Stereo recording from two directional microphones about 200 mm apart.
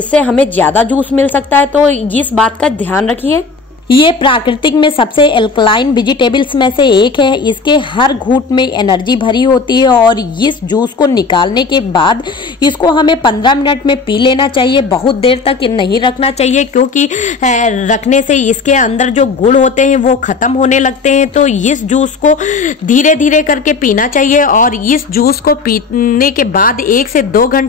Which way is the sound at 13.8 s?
25° left (ahead or behind).